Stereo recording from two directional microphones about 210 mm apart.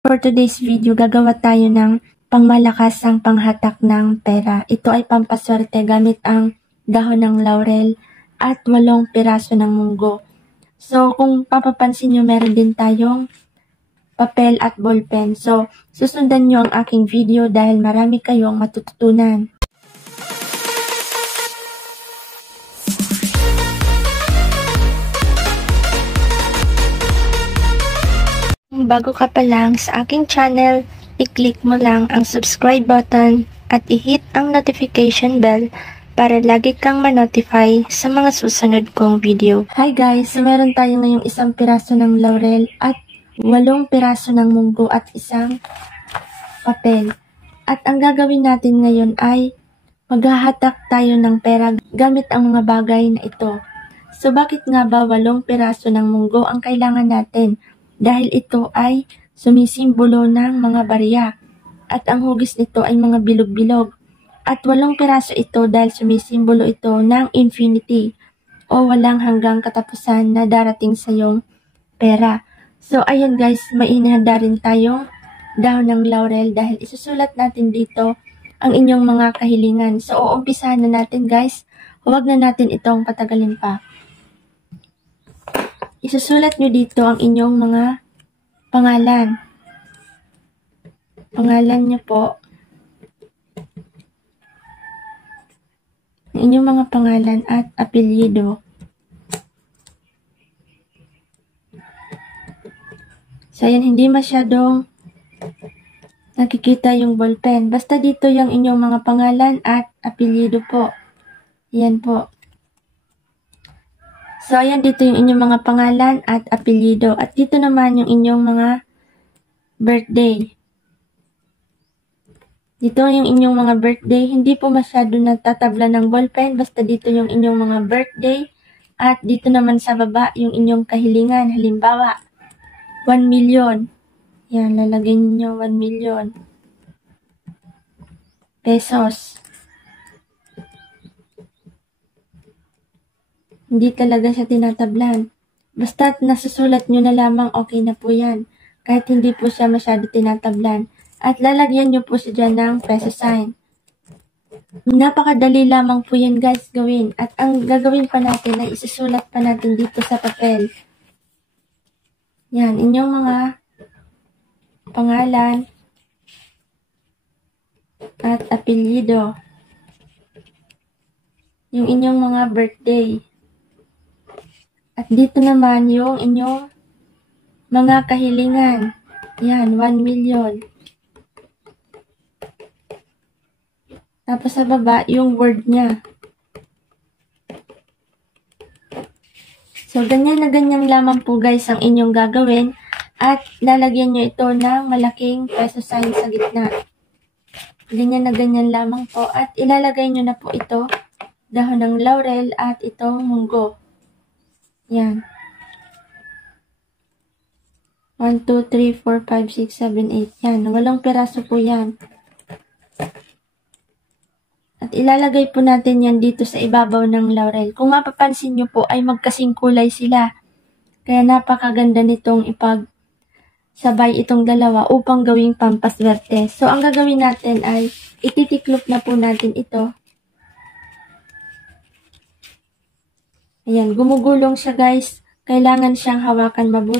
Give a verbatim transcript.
For today's video, gagawa tayo ng pangmalakasang panghatak ng pera. Ito ay pampaswerte gamit ang dahon ng laurel at walong piraso ng munggo. So, kung papapansin nyo, meron din tayong papel at ballpen. So, susundan nyo ang aking video dahil marami kayong matututunan. Bago ka pa lang sa aking channel, i-click mo lang ang subscribe button at i-hit ang notification bell para lagi kang ma-notify sa mga susunod kong video. Hi guys! So meron tayo ngayong isang piraso ng laurel at walong piraso ng munggo at isang papel. At ang gagawin natin ngayon ay maghahatak tayo ng pera gamit ang mga bagay na ito. So bakit nga ba walong piraso ng munggo ang kailangan natin? Dahil ito ay sumisimbolo ng mga barya at ang hugis nito ay mga bilog-bilog. At walong piraso ito dahil sumisimbolo ito ng infinity o walang hanggang katapusan na darating sa iyong pera. So ayun guys, may inihanda rin tayong dahon ng laurel dahil isusulat natin dito ang inyong mga kahilingan. So uumpisahan na natin guys, huwag na natin itong patagalin pa. Isusulat nyo dito ang inyong mga pangalan. Pangalan nyo po. Ang inyong mga pangalan at apelyido. So, yan, hindi masyadong nakikita yung ballpen. Basta dito yung inyong mga pangalan at apelyido po. Yan po. So, ayan dito yung inyong mga pangalan at apelyido. At dito naman yung inyong mga birthday. Dito yung inyong mga birthday. Hindi po masyado nagtatabla ng ballpen. Basta dito yung inyong mga birthday. At dito naman sa baba yung inyong kahilingan. Halimbawa, one million. Yan, lalagay niyo one million pesos. Hindi talaga siya tinatablan. Basta nasusulat nyo na lamang, okay na po yan. Kahit hindi po siya masyado tinatablan. At lalagyan nyo po siya dyan ng peso sign. Napakadali lamang po yan guys gawin. At ang gagawin pa natin ay isusulat pa natin dito sa papel. Yan, inyong mga pangalan at apelyido. Yung inyong mga birthday. At dito naman yung inyong mga kahilingan. Yan, one million. Tapos sa baba, yung word niya. So, ganyan na ganyan lamang po guys ang inyong gagawin. At lalagyan nyo ito ng malaking peso sign sa gitna. Ganyan na ganyan lamang po. At ilalagay nyo na po ito, dahon ng laurel at itong munggo. Yan. one, two, three, four, five, six, seven, eight. Yan. Walong peraso po yan. At ilalagay po natin yan dito sa ibabaw ng laurel. Kung mapapansin nyo po ay magkasing kulay sila. Kaya napakaganda nitong ipagsabay itong dalawa upang gawing pampaswerte. So ang gagawin natin ay ititiklop na po natin ito. Ayan, gumugulong siya guys. Kailangan siyang hawakan mabuti.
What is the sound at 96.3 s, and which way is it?
Speech, 30° left (ahead or behind).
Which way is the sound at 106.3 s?
30° left (ahead or behind).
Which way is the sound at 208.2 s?
25° left (ahead or behind).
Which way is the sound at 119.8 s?
25° left (ahead or behind).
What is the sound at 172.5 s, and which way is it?
Speech, 25° left (ahead or behind).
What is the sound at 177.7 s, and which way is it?
Speech, 25° left (ahead or behind).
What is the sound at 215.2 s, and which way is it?
Speech, 20° left (ahead or behind).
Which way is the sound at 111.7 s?
20° left (ahead or behind).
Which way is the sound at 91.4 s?
30° left (ahead or behind).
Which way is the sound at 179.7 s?
20° left (ahead or behind).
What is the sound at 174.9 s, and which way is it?
Speech, 20° left (ahead or behind).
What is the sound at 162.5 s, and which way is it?
Speech, 25° left (ahead or behind).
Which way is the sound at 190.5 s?
20° left (ahead or behind).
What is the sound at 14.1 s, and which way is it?
A woman's voice, 15° left (ahead or behind).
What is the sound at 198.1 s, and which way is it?
Speech, 20° left (ahead or behind).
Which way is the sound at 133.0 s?
20° left (ahead or behind).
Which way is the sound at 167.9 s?
20° left (ahead or behind).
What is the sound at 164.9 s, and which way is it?
Speech, 20° left (ahead or behind).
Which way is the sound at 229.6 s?
20° left (ahead or behind).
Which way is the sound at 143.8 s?
25° left (ahead or behind).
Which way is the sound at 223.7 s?
20° left (ahead or behind).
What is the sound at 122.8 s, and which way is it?
A woman's voice, 25° left (ahead or behind).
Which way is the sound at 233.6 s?
15° left (ahead or behind).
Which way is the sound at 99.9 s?
20° left (ahead or behind).